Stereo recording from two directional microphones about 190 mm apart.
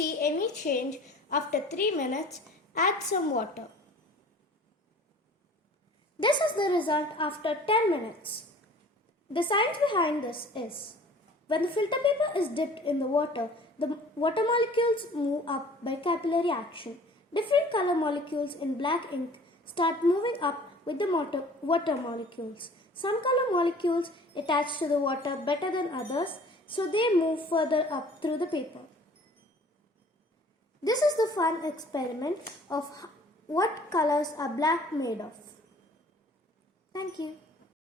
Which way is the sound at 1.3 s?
50° left (ahead or behind).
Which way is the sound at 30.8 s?
20° left (ahead or behind).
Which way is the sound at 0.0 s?
50° left (ahead or behind).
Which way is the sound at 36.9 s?
20° left (ahead or behind).